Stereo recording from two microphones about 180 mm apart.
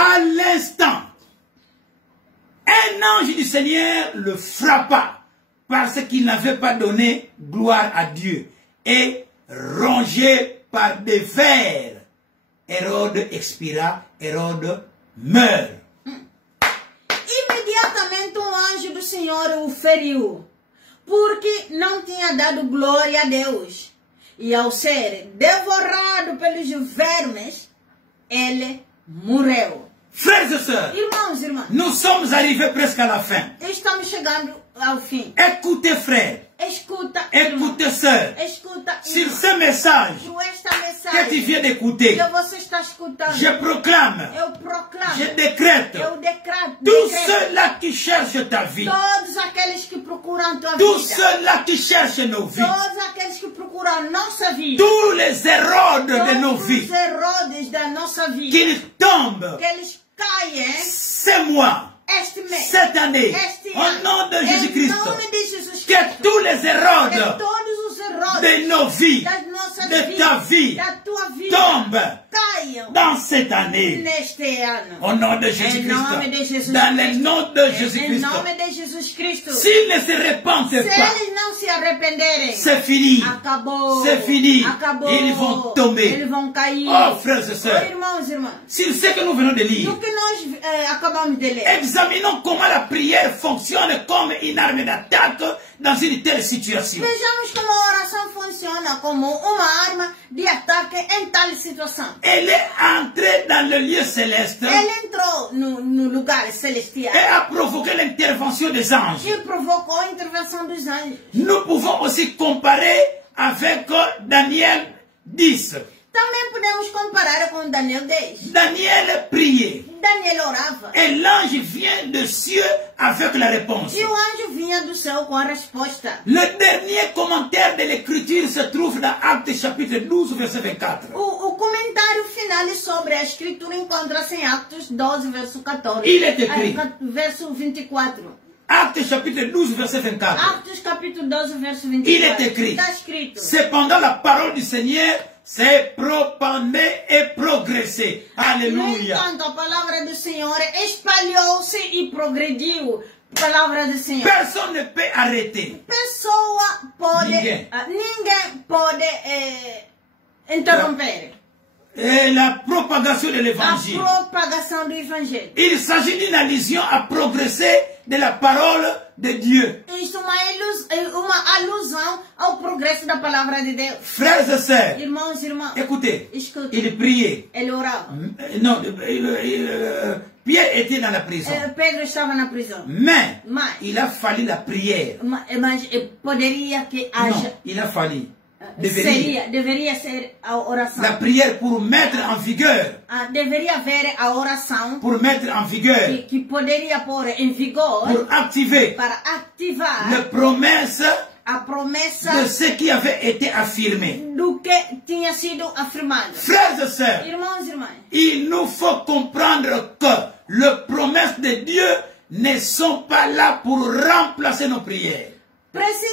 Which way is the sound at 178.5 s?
15° left (ahead or behind).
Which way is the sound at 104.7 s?
10° right (ahead or behind).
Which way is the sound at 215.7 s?
10° right (ahead or behind).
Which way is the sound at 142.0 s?
15° left (ahead or behind).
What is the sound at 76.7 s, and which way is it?
Speech, 15° left (ahead or behind).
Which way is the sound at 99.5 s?
10° right (ahead or behind).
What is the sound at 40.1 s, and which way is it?
A man's voice, 15° right (ahead or behind).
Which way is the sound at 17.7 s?
10° right (ahead or behind).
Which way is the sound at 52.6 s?
15° right (ahead or behind).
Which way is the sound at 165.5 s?
15° left (ahead or behind).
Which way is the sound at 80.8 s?
10° right (ahead or behind).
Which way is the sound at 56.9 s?
10° right (ahead or behind).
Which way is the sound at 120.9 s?
15° left (ahead or behind).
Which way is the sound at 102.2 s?
15° left (ahead or behind).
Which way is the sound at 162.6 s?
15° left (ahead or behind).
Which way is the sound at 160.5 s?
10° right (ahead or behind).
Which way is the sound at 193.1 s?
10° right (ahead or behind).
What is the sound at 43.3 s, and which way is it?
Speech, 15° left (ahead or behind).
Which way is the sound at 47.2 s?
15° left (ahead or behind).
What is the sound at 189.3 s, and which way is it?
Speech, 10° right (ahead or behind).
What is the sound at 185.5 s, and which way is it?
Speech, 10° right (ahead or behind).